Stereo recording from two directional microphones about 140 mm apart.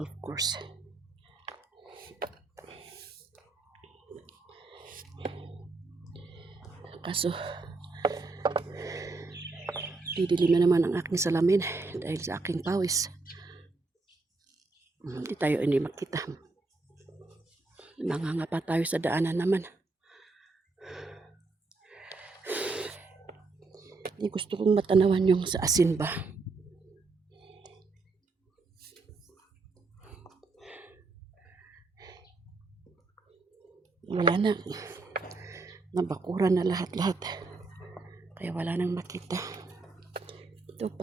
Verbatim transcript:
of course. Kaso didilim na naman ang aking salamin dahil sa aking pawis. Hindi tayo hindi makita. Nangangapa tayo sa daanan naman. Hindi gusto kong matanawan yung sa asin ba. Wala na. Nabakuran na lahat-lahat. Kaya wala nang makita. Ito pa.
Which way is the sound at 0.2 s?
20° right (ahead or behind).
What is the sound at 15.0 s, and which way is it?
Speech, 20° right (ahead or behind).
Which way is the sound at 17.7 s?
5° right (ahead or behind).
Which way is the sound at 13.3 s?
25° right (ahead or behind).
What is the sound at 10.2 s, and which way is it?
Speech, 30° right (ahead or behind).